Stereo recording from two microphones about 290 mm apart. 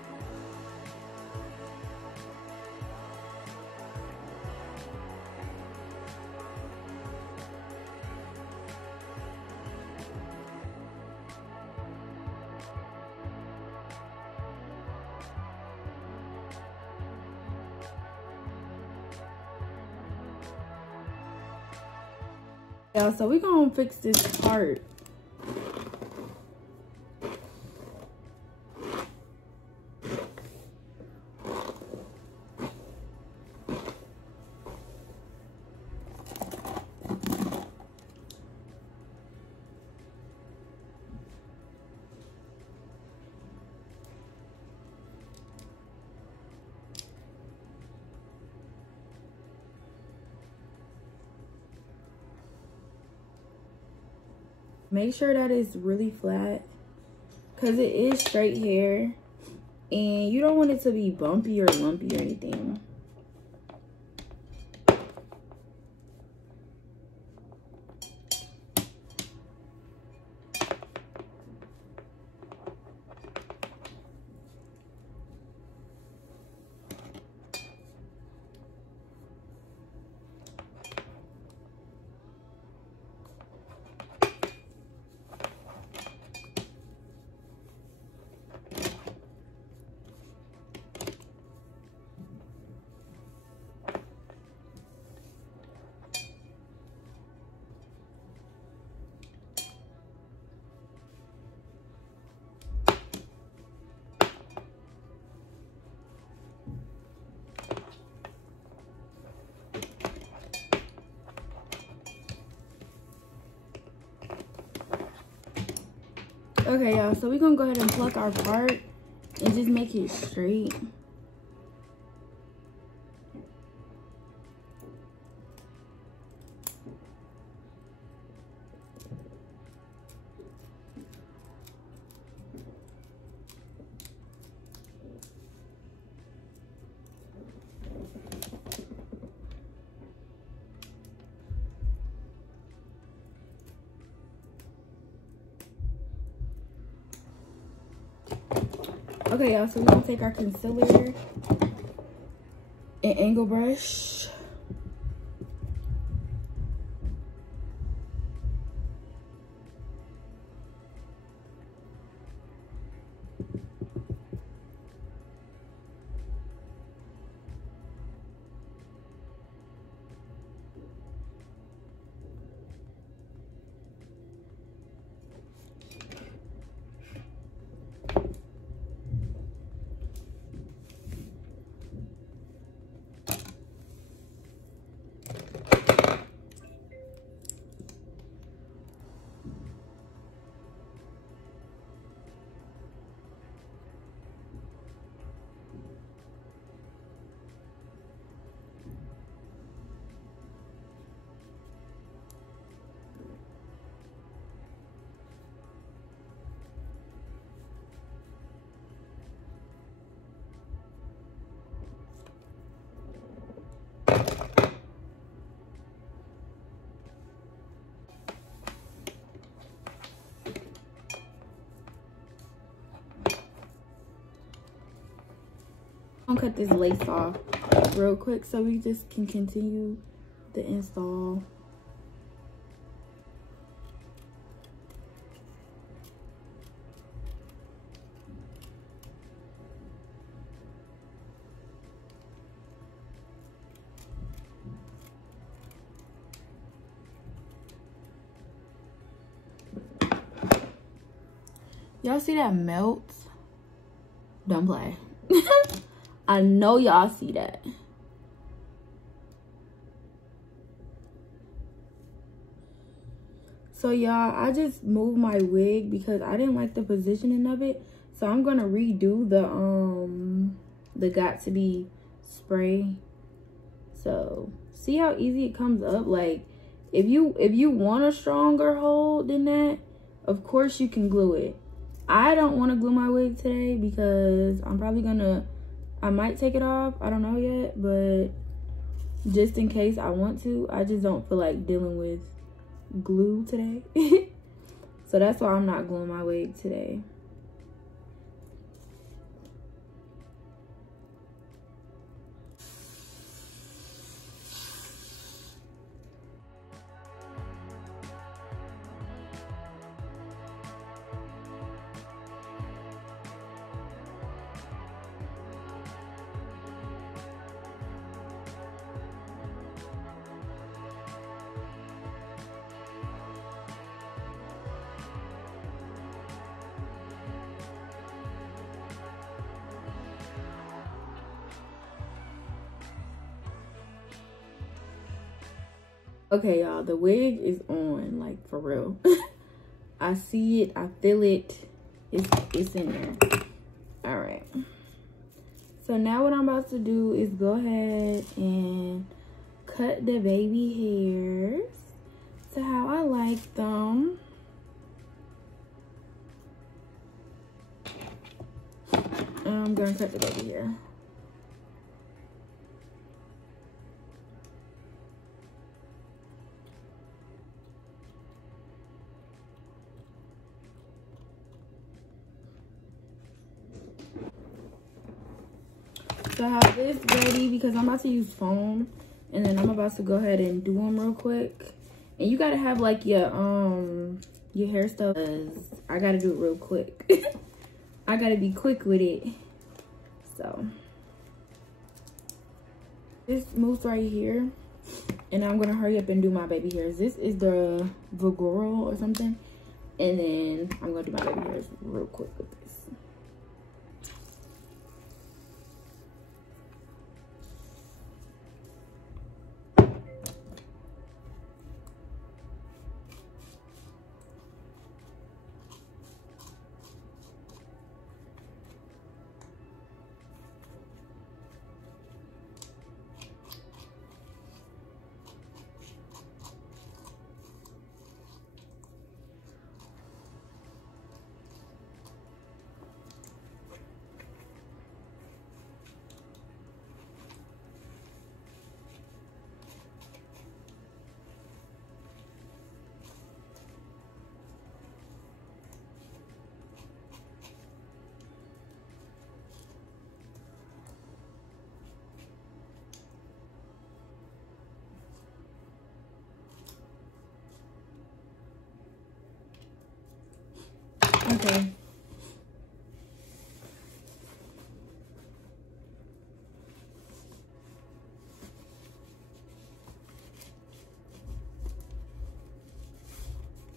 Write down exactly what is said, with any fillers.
Yeah, so we're gonna fix this part. Make sure that it's really flat because it is straight hair and you don't want it to be bumpy or lumpy or anything. Okay, y'all, so we're gonna go ahead and pluck our part and just make it straight. Okay, y'all, so we're gonna take our concealer and angle brush. I'm gonna cut this lace off real quick so we just can continue the install. Y'all see that melts? Don't play. I know y'all see that. So y'all, I just moved my wig because I didn't like the positioning of it. So I'm gonna redo the um the Got2b spray. So see how easy it comes up? Like if you if you want a stronger hold than that, of course you can glue it. I don't want to glue my wig today because I'm probably gonna I might take it off. I don't know yet, but just in case I want to, I just don't feel like dealing with glue today. So that's why I'm not gluing my wig today. Okay, y'all, the wig is on, like, for real. I see it, I feel it, it's, it's in there. All right. So now what I'm about to do is go ahead and cut the baby hairs to how I like them. And I'm gonna cut the baby hair. So I have this ready because I'm about to use foam, and then I'm about to go ahead and do them real quick. And you gotta have like your um your hair stuff, because I gotta do it real quick. I gotta be quick with it. So this moves right here, and I'm gonna hurry up and do my baby hairs. This is the Vigoro or something, and then I'm gonna do my baby hairs real quick with this. Okay.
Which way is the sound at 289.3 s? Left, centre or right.
Centre.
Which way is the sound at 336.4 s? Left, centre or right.
Centre.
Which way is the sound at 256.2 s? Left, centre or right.
Centre.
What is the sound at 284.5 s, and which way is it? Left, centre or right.
Speech, centre.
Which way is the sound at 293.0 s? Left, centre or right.
Centre.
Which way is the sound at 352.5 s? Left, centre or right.
Centre.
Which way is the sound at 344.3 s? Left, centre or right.
Centre.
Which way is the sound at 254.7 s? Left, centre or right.
Centre.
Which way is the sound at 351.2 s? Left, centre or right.
Centre.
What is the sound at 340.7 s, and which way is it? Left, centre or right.
Speech, centre.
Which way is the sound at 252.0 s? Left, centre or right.
Centre.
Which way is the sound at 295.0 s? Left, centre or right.
Centre.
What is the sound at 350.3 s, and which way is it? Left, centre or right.
Music, right.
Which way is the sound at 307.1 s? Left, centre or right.
Centre.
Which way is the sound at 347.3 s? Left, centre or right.
Centre.